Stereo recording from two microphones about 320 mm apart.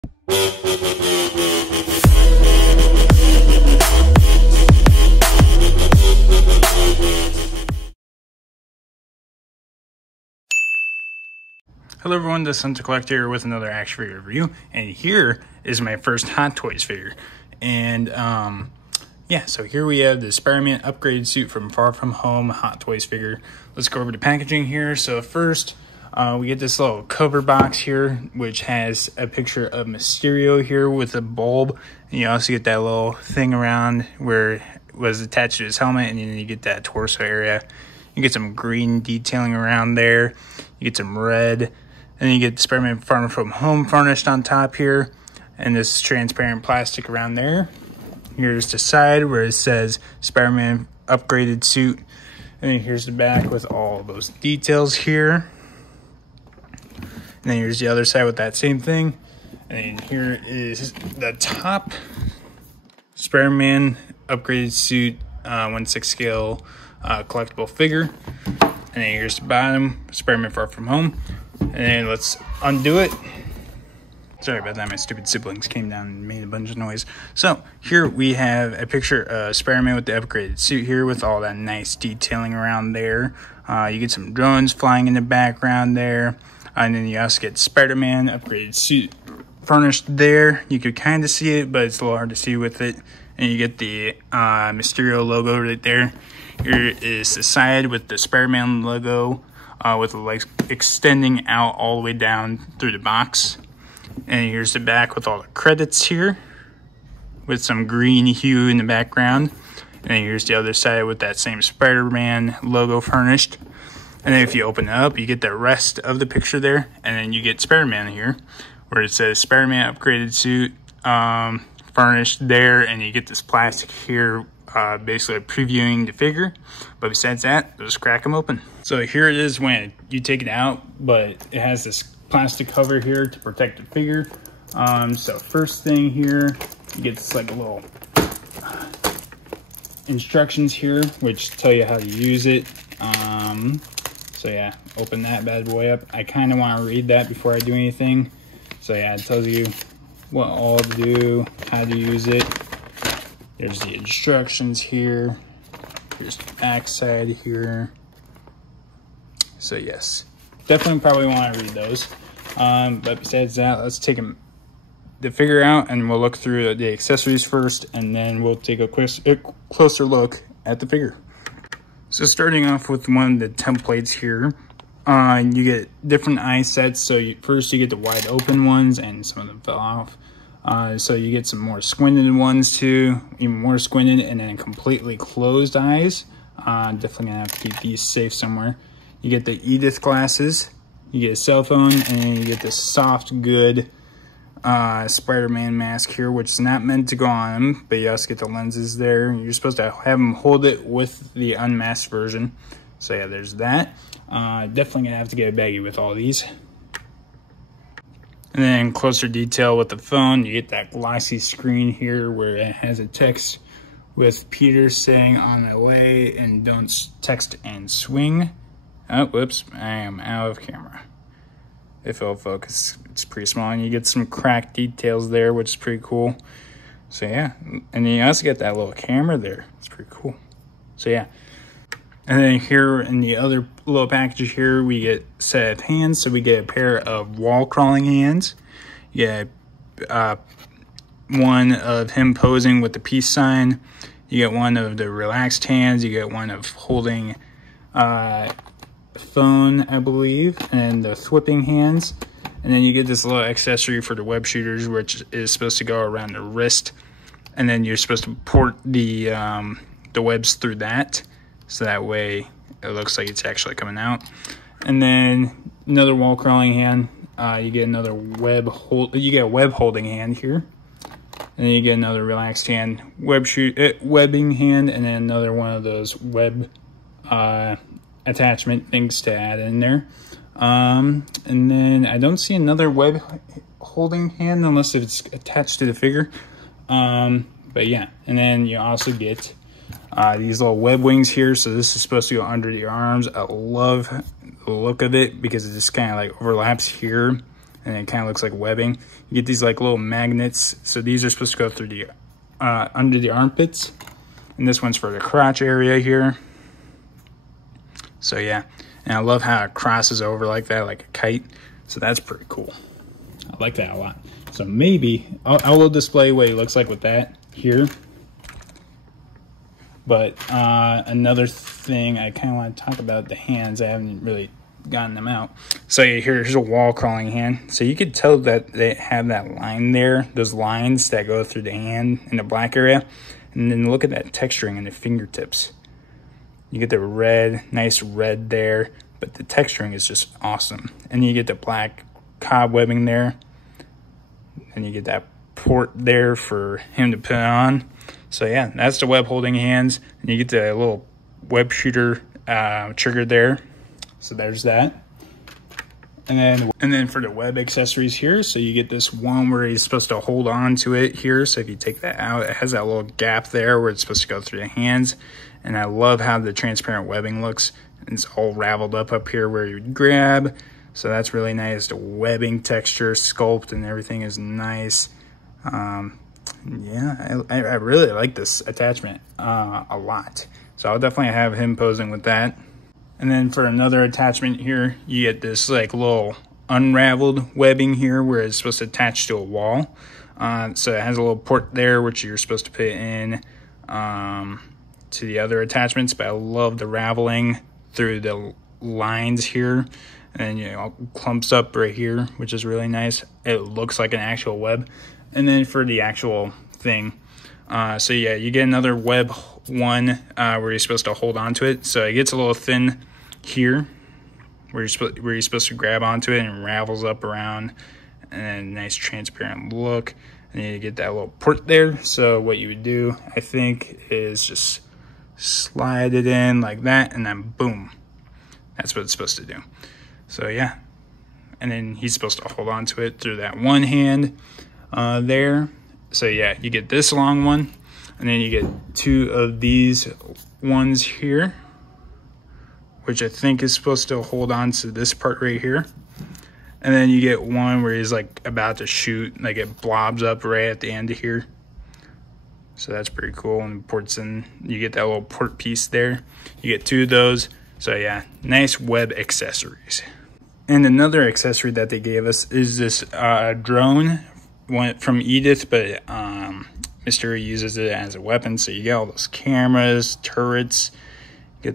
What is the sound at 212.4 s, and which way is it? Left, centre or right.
Speech, left.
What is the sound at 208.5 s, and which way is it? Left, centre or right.
Speech, centre.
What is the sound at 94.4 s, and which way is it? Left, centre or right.
Speech, centre.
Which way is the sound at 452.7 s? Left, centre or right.
Centre.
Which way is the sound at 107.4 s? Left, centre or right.
Centre.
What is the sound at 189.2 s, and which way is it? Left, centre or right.
Speech, centre.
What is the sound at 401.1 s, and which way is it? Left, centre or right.
Speech, centre.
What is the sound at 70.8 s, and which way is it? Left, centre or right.
Speech, centre.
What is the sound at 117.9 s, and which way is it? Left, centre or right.
Speech, centre.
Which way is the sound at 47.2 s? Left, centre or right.
Centre.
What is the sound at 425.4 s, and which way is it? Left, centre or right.
Speech, centre.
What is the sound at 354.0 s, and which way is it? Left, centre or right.
Speech, centre.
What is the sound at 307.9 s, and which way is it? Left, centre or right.
Speech, centre.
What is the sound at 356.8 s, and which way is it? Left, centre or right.
Speech, centre.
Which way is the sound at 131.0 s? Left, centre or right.
Centre.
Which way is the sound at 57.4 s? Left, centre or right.
Centre.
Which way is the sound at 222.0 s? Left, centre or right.
Centre.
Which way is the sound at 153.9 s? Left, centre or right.
Centre.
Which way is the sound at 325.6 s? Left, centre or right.
Centre.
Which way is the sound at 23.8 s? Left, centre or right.
Centre.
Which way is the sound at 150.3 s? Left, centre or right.
Left.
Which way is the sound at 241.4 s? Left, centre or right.
Centre.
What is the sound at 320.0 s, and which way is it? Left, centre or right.
Speech, centre.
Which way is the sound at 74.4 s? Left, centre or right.
Centre.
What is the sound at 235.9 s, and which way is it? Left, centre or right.
Speech, centre.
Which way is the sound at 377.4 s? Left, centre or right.
Centre.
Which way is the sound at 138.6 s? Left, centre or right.
Centre.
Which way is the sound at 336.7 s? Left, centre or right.
Centre.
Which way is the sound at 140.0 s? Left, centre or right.
Centre.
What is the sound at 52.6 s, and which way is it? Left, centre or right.
Speech, centre.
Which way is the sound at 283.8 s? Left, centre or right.
Centre.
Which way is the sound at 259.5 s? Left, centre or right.
Centre.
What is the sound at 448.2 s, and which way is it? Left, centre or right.
Speech, centre.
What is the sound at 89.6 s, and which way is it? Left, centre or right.
Speech, centre.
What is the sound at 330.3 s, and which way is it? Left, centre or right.
Speech, centre.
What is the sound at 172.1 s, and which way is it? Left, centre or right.
Speech, centre.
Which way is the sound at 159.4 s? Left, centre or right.
Centre.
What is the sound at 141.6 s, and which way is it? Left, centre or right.
Speech, centre.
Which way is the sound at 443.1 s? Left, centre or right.
Centre.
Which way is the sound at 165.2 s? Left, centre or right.
Centre.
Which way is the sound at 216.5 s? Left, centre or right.
Left.